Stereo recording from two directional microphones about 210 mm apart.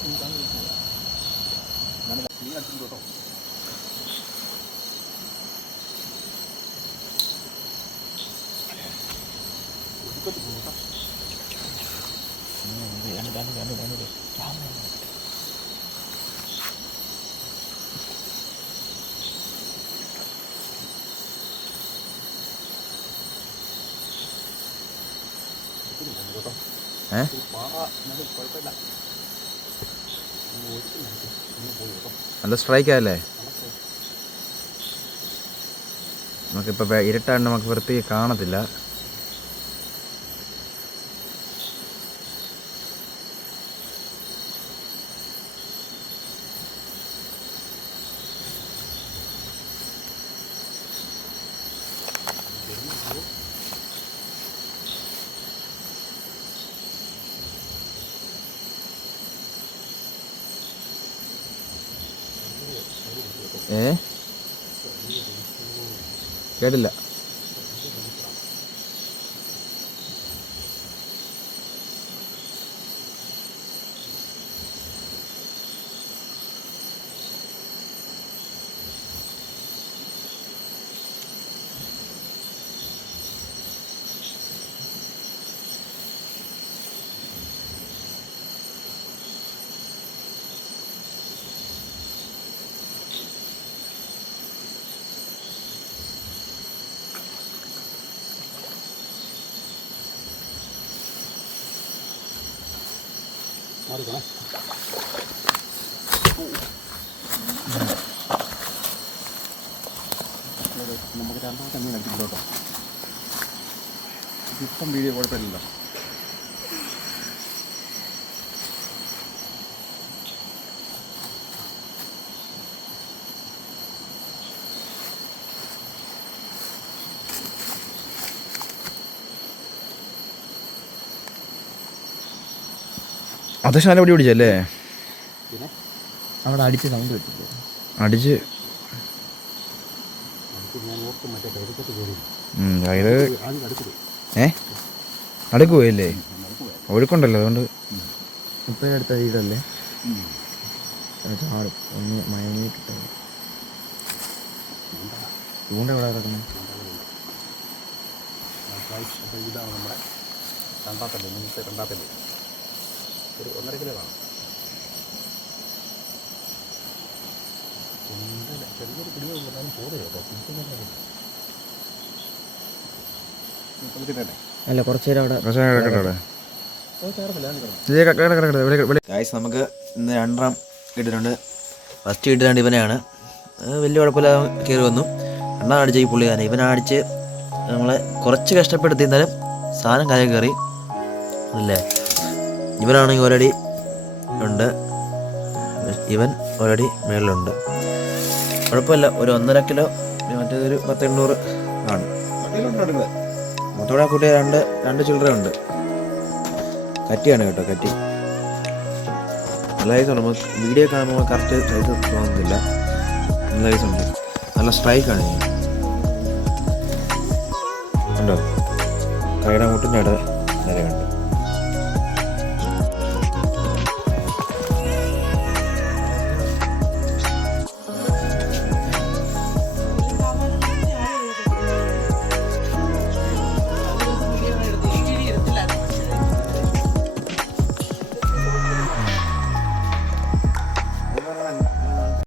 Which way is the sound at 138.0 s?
Centre (ahead or behind).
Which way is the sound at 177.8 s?
Centre (ahead or behind).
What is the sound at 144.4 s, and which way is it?
Speech, centre (ahead or behind).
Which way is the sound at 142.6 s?
Centre (ahead or behind).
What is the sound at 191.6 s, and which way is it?
A man's voice, centre (ahead or behind).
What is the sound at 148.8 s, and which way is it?
Speech, 70° right (ahead or behind).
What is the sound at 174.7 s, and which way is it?
Speech, 55° right (ahead or behind).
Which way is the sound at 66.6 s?
20° left (ahead or behind).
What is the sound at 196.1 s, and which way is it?
Speech, centre (ahead or behind).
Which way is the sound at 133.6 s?
Centre (ahead or behind).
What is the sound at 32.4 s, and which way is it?
Speech, 5° left (ahead or behind).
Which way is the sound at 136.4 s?
60° right (ahead or behind).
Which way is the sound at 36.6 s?
5° left (ahead or behind).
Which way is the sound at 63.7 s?
20° left (ahead or behind).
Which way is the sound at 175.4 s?
Centre (ahead or behind).